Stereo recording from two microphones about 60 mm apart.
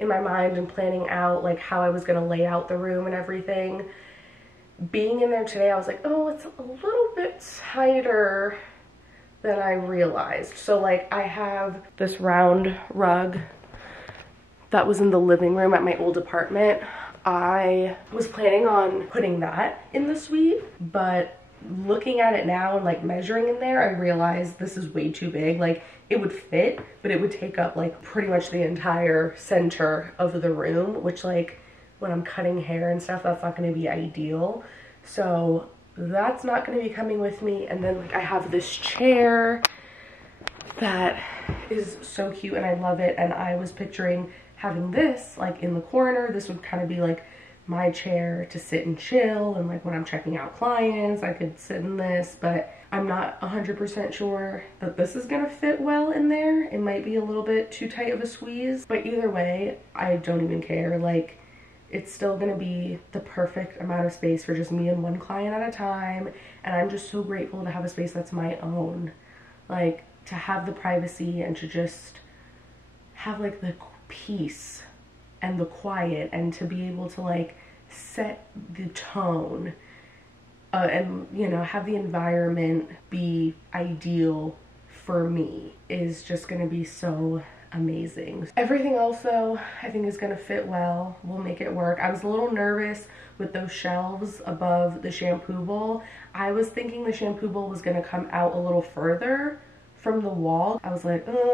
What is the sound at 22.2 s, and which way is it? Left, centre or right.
Speech, centre.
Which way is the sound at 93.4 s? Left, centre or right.
Centre.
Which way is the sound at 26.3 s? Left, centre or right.
Centre.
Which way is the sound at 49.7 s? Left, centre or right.
Centre.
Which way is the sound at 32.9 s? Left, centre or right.
Centre.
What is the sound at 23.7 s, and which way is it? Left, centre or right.
Speech, right.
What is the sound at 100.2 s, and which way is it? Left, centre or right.
Speech, centre.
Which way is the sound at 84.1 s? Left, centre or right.
Right.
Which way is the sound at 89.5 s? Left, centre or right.
Centre.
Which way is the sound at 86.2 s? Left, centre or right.
Right.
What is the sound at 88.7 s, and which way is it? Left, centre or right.
Speech, centre.